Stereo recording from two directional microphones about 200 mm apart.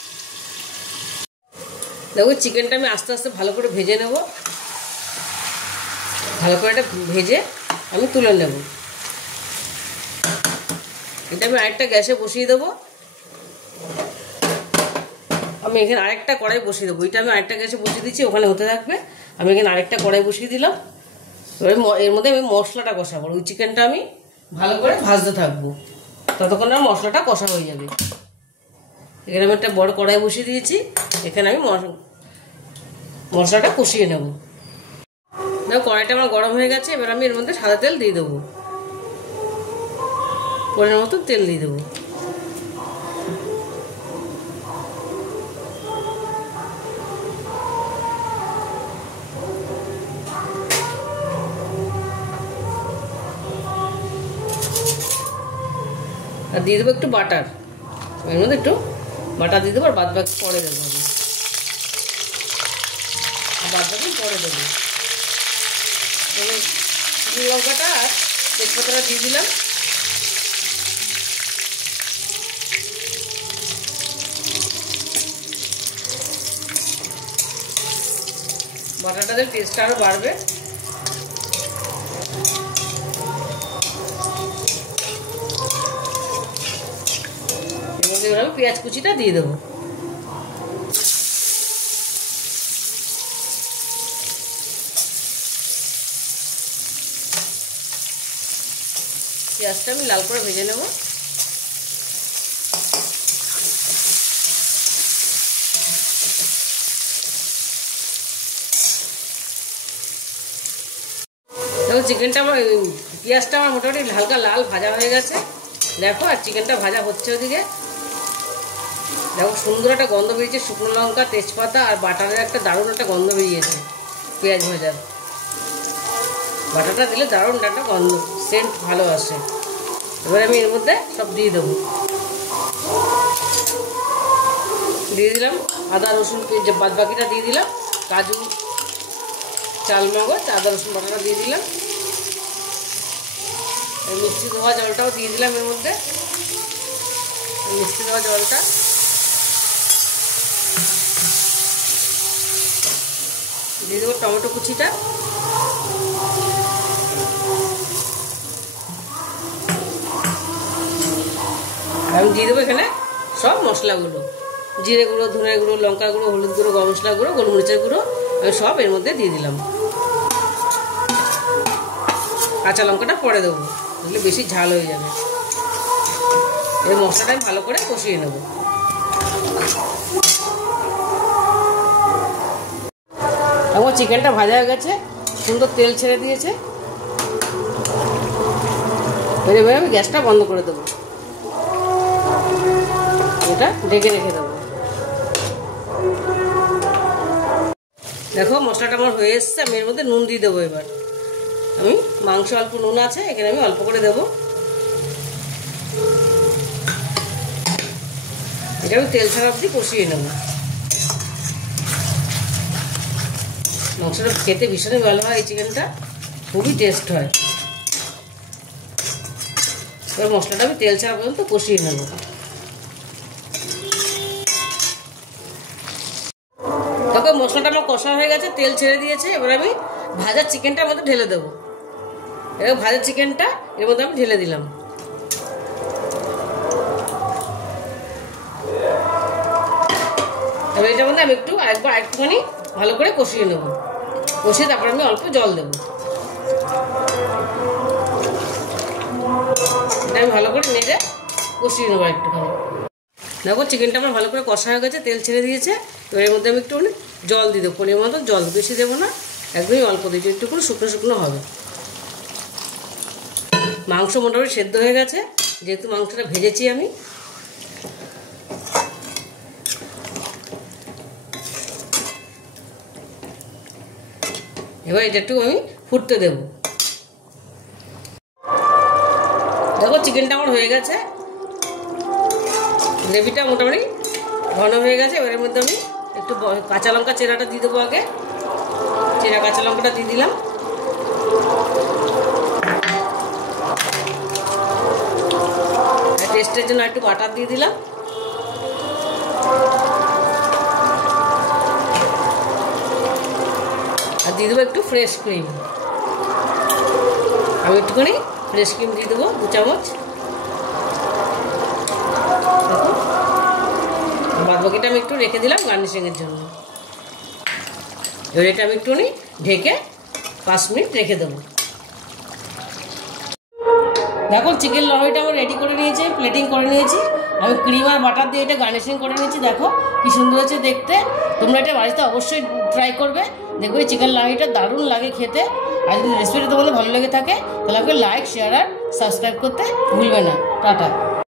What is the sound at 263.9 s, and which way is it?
Speech, 50° left (ahead or behind).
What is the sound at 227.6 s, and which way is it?
A woman's voice, 40° left (ahead or behind).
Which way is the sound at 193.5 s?
15° left (ahead or behind).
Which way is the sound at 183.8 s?
15° left (ahead or behind).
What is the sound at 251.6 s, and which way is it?
Cutlery, 40° left (ahead or behind).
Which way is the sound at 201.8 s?
55° left (ahead or behind).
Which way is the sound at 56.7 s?
55° left (ahead or behind).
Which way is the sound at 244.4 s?
45° left (ahead or behind).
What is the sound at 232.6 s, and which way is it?
A woman's voice, 50° left (ahead or behind).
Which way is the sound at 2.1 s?
60° left (ahead or behind).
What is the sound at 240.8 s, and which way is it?
A woman's voice, 45° left (ahead or behind).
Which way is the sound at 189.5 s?
15° left (ahead or behind).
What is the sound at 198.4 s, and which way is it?
Speech, 60° left (ahead or behind).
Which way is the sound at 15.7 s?
45° left (ahead or behind).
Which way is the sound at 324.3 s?
30° left (ahead or behind).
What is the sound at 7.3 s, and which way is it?
A woman's voice, 55° left (ahead or behind).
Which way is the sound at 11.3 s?
55° left (ahead or behind).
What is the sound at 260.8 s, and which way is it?
Speech, 60° left (ahead or behind).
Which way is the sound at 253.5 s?
60° left (ahead or behind).